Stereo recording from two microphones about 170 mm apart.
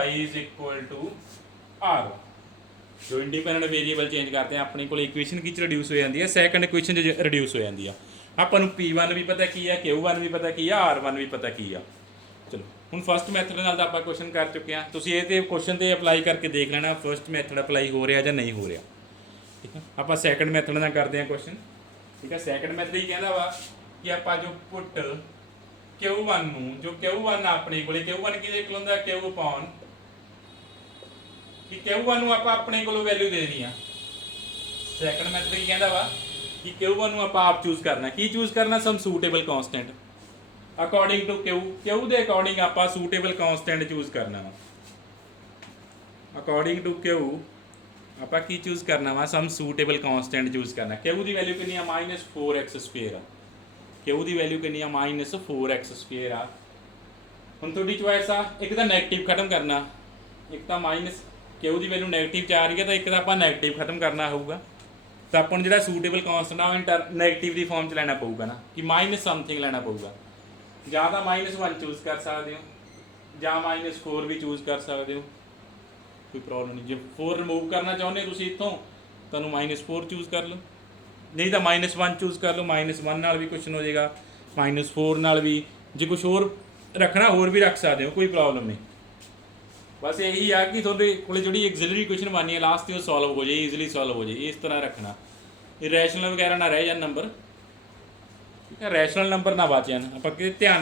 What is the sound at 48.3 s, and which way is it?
Speech, 65° left (ahead or behind).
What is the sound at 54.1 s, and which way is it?
Speech, 45° left (ahead or behind).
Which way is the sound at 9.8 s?
30° right (ahead or behind).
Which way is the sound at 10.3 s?
15° right (ahead or behind).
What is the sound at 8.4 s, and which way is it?
Speech, 75° right (ahead or behind).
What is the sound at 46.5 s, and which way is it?
Speech, 70° left (ahead or behind).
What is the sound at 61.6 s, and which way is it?
A man's voice, 35° left (ahead or behind).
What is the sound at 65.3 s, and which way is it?
Speech, 65° right (ahead or behind).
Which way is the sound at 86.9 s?
60° right (ahead or behind).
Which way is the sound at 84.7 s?
40° right (ahead or behind).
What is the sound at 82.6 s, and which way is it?
Speech, 55° right (ahead or behind).